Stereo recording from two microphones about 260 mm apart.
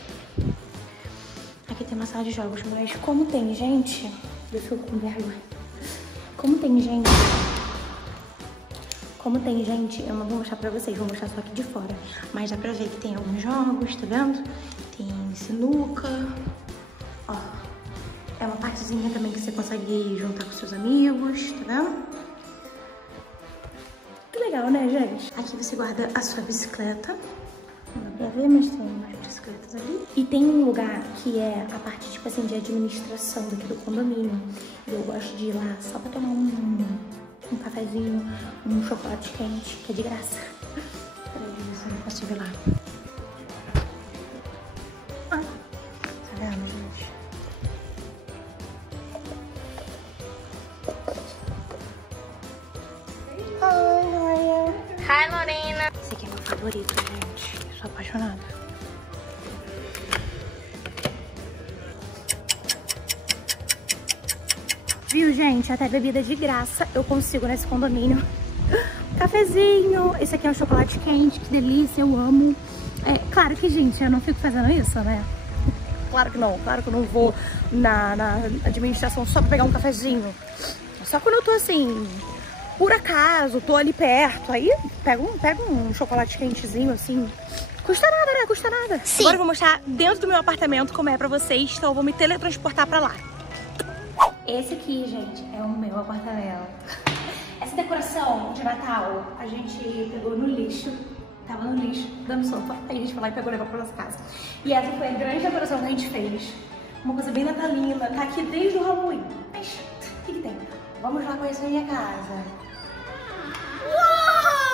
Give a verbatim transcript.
Aqui tem uma sala de jogos, mas como tem gente... Deixa eu com vergonha. Como tem gente... Como tem gente, eu não vou mostrar pra vocês, vou mostrar só aqui de fora. Mas dá pra ver que tem alguns jogos, tá vendo? Tem sinuca. Ó. É uma partezinha também que você consegue juntar com seus amigos, tá vendo? Que legal, né, gente? Aqui você guarda a sua bicicleta. Não dá pra ver, mas tem umas bicicletas ali. E tem um lugar que é a parte, tipo assim, de administração daqui do condomínio. E eu gosto de ir lá só pra tomar um, um cafezinho, um chocolate quente, que é de graça. Peraí, eu não posso ver lá. Ah, tá vendo, gente? Hi, Lorena! Esse aqui é meu favorito, gente. Sou apaixonada. Viu, gente? Até bebida de graça eu consigo nesse condomínio. Cafezinho. Esse aqui é um chocolate quente. Que delícia, eu amo. É, claro que, gente, eu não fico fazendo isso, né? Claro que não. Claro que eu não vou na, na administração só pra pegar um cafezinho. Só quando eu tô assim... Por acaso, tô ali perto, aí pega um, pega um chocolate quentezinho assim. Custa nada, né? Custa nada. Sim. Agora eu vou mostrar dentro do meu apartamento como é pra vocês, então eu vou me teletransportar pra lá. Esse aqui, gente, é o meu apartamento. Essa decoração de Natal a gente pegou no lixo. Tava no lixo, dando sopa. Aí a gente foi lá e pegou e levou pra nossa casa. E essa foi a grande decoração que a gente fez. Uma coisa bem natalina. Tá aqui desde o Halloween. Mas o que que tem? Vamos lá conhecer a minha casa.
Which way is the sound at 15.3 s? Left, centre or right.
Centre.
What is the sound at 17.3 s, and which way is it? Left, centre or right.
Music, centre.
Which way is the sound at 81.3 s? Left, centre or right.
Centre.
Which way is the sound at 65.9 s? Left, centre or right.
Centre.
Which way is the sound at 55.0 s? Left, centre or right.
Centre.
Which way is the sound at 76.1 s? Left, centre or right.
Centre.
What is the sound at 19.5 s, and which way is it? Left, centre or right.
Speech, centre.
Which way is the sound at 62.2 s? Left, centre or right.
Centre.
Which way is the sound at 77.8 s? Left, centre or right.
Centre.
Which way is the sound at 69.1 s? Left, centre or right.
Centre.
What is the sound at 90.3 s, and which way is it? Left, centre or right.
Speech, right.